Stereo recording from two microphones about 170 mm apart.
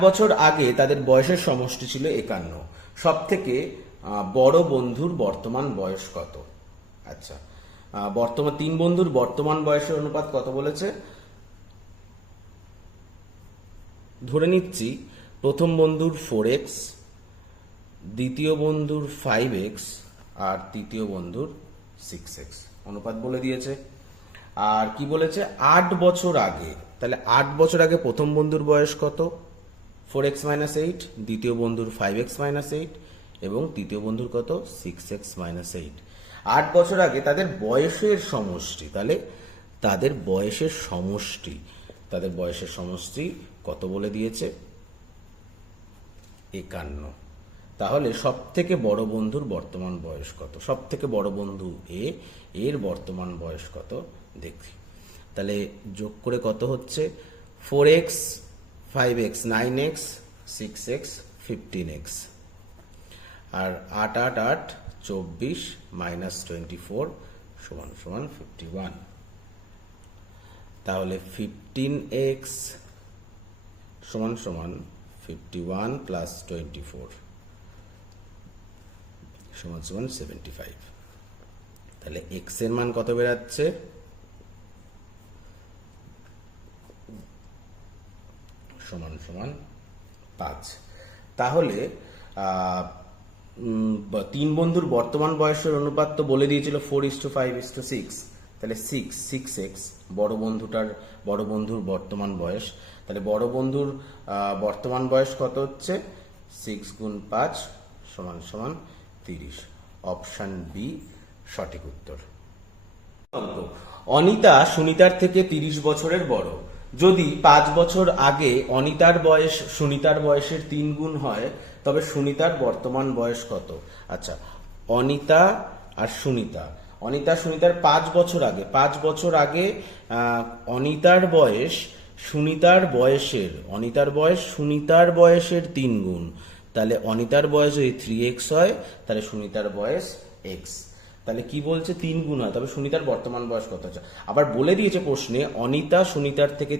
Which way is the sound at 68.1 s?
60° right (ahead or behind).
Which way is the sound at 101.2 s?
40° right (ahead or behind).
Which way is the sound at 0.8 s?
50° right (ahead or behind).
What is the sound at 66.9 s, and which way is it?
Speech, 65° right (ahead or behind).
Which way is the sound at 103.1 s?
30° right (ahead or behind).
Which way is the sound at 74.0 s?
40° right (ahead or behind).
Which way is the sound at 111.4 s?
5° right (ahead or behind).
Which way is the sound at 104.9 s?
20° right (ahead or behind).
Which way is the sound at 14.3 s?
50° right (ahead or behind).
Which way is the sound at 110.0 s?
25° right (ahead or behind).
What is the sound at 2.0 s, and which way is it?
A man's voice, 20° right (ahead or behind).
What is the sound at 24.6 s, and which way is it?
Speech, 25° right (ahead or behind).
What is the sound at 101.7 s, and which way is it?
A man's voice, 60° right (ahead or behind).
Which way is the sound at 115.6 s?
20° right (ahead or behind).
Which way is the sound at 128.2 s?
35° right (ahead or behind).